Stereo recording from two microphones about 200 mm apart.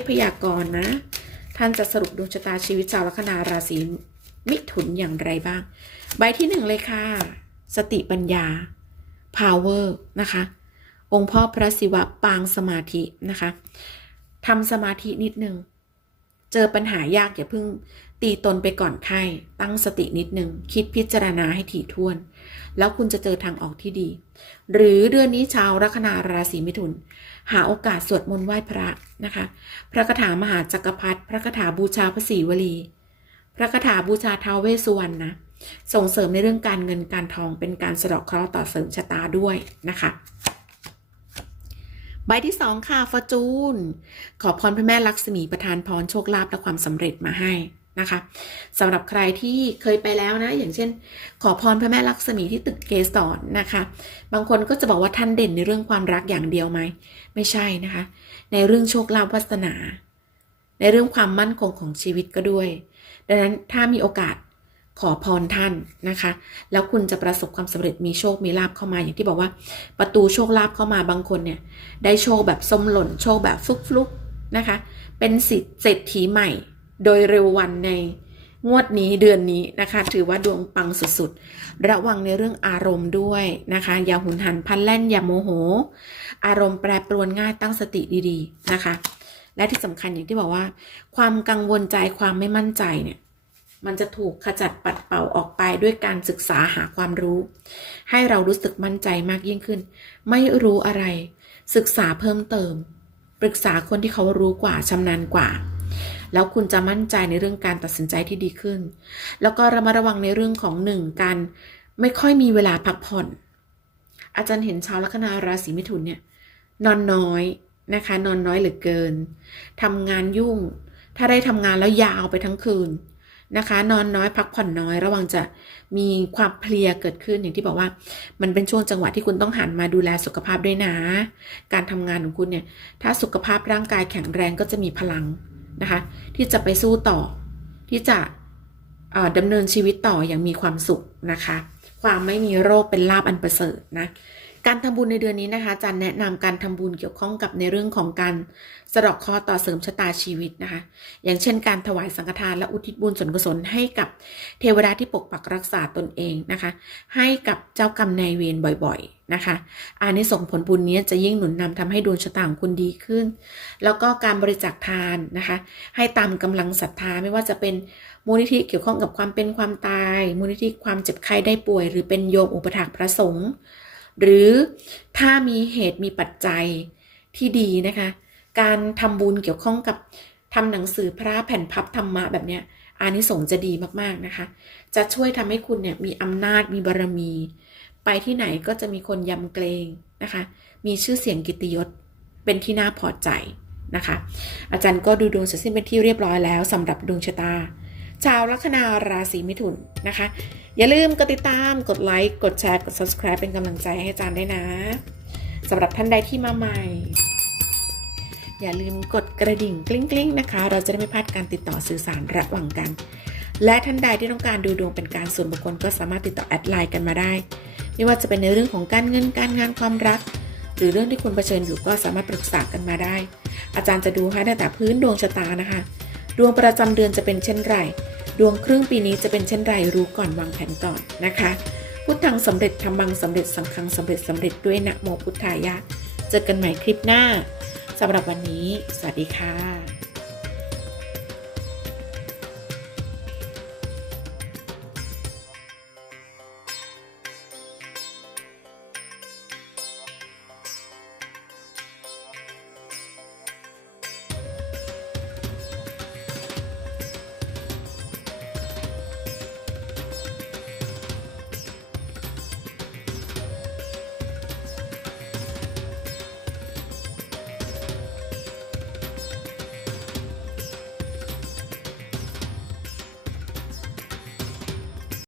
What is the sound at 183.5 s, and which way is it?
A woman's voice, 45° right (ahead or behind).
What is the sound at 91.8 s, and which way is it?
A woman's voice, 45° right (ahead or behind).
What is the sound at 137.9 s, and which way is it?
A woman's voice, 50° right (ahead or behind).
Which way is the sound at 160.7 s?
50° right (ahead or behind).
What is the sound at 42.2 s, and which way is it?
A woman's voice, 40° right (ahead or behind).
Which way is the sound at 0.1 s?
50° right (ahead or behind).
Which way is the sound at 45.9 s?
45° right (ahead or behind).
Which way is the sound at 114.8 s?
55° right (ahead or behind).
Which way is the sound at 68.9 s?
50° right (ahead or behind).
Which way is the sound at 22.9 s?
45° right (ahead or behind).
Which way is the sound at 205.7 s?
45° right (ahead or behind).